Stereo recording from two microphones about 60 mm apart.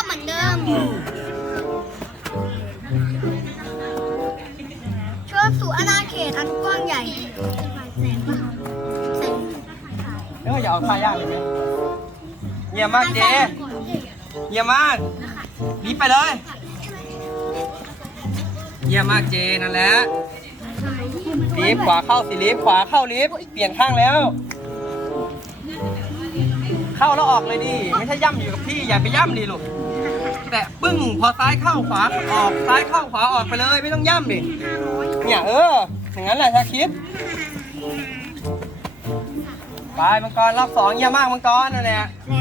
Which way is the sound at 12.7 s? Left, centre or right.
Left.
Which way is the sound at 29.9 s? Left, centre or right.
Centre.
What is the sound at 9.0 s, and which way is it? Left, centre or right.
Music, centre.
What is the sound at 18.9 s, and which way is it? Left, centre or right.
Speech, centre.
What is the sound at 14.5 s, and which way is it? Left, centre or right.
Speech, centre.